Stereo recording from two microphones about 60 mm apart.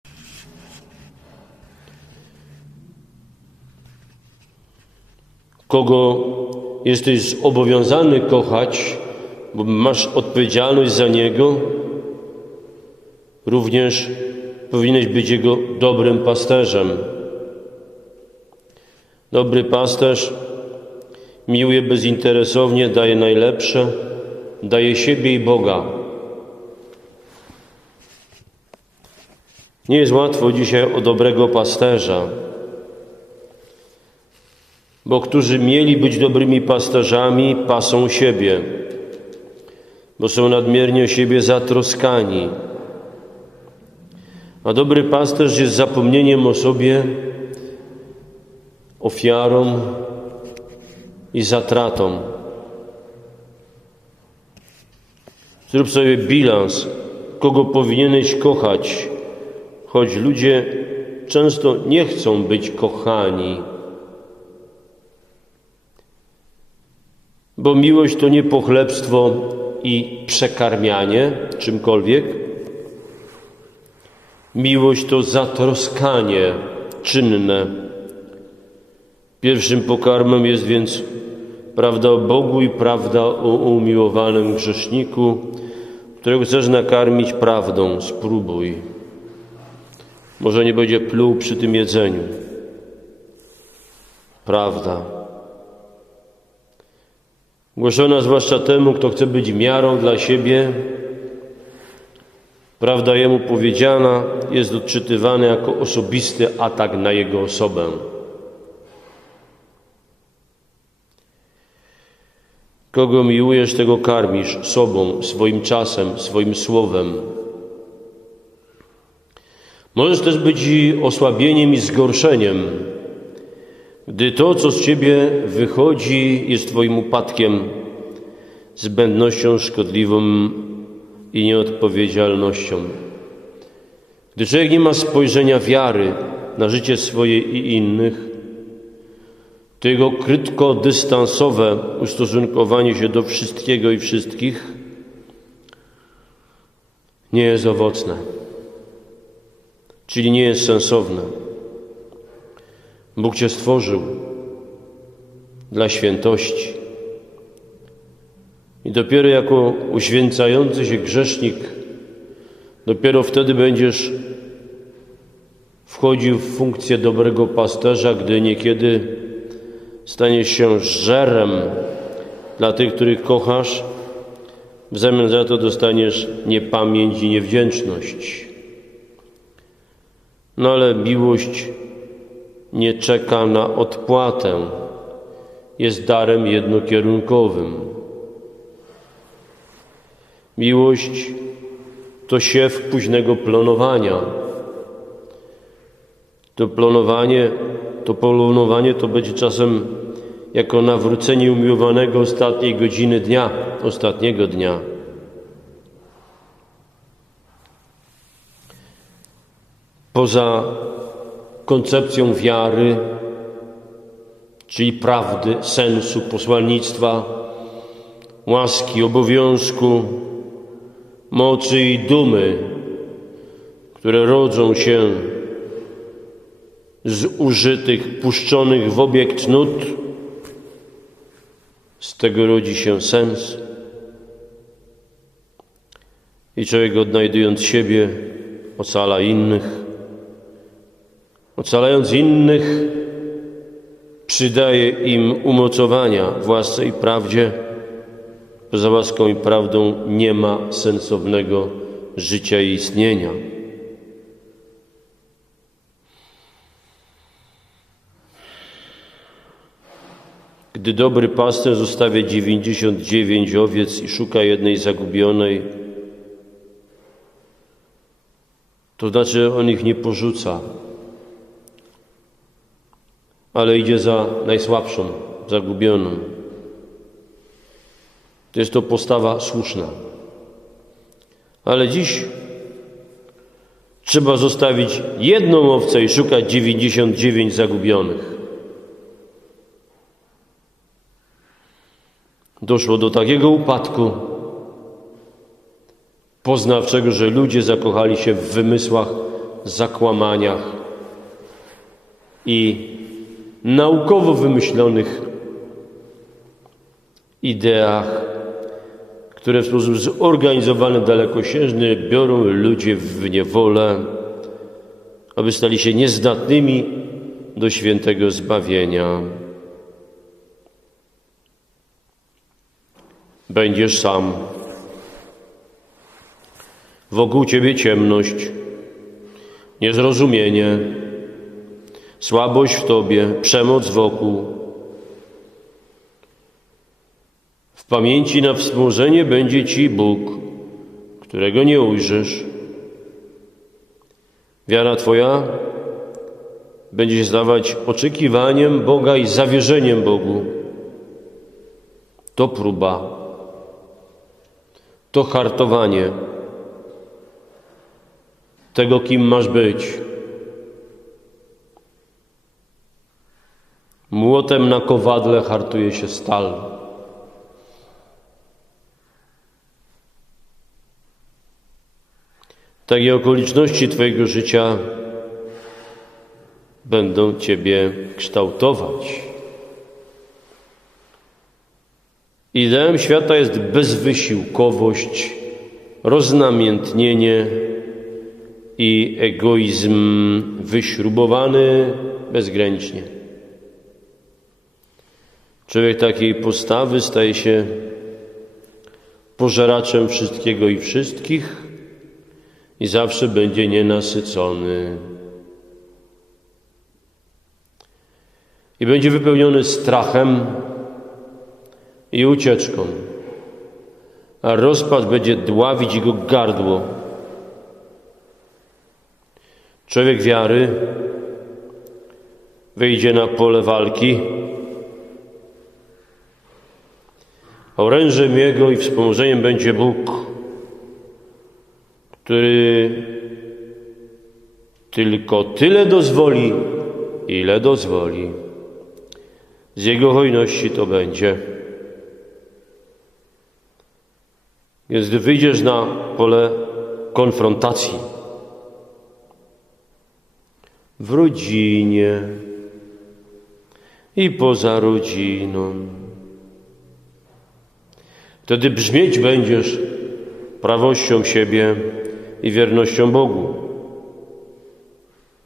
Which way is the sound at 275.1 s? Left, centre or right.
Centre.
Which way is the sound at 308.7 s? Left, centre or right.
Centre.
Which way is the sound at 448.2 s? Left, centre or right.
Centre.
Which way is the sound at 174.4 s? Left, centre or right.
Centre.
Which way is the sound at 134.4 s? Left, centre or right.
Centre.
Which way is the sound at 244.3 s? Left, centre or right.
Centre.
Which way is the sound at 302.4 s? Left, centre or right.
Right.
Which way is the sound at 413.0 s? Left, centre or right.
Centre.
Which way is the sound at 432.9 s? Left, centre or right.
Centre.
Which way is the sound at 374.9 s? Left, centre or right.
Centre.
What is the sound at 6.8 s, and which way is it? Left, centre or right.
A man's voice, centre.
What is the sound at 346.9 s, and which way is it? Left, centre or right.
A man's voice, centre.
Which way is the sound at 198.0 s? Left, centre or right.
Centre.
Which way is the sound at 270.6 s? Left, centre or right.
Centre.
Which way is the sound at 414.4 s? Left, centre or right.
Centre.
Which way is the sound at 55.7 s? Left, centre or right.
Centre.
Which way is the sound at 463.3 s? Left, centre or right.
Centre.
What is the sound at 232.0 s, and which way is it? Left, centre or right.
A man's voice, centre.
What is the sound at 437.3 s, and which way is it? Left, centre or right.
A man's voice, centre.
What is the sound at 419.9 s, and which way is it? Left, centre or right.
A man's voice, centre.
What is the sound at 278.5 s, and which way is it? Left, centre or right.
A man's voice, centre.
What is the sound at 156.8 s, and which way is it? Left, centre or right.
Music, centre.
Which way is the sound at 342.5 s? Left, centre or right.
Centre.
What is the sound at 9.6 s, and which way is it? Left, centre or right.
A man's voice, centre.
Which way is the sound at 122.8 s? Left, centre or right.
Centre.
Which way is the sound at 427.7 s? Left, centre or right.
Centre.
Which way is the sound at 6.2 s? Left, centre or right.
Centre.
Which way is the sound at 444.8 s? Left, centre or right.
Centre.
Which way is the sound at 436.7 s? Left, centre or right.
Centre.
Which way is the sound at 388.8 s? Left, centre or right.
Centre.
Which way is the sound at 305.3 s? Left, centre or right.
Centre.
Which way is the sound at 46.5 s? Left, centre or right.
Centre.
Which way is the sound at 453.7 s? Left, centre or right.
Centre.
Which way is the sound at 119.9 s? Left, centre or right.
Centre.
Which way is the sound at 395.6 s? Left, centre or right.
Centre.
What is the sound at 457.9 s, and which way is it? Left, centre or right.
A man's voice, right.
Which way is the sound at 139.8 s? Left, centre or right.
Centre.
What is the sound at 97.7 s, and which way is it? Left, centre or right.
A man's voice, centre.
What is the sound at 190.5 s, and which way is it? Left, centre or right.
A man's voice, centre.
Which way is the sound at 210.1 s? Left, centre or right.
Centre.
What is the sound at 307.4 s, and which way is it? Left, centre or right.
A man's voice, centre.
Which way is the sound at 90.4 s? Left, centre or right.
Centre.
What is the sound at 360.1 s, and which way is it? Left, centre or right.
Music, centre.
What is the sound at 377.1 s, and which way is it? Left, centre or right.
A man's voice, centre.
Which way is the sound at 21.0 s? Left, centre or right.
Centre.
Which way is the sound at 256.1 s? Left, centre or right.
Centre.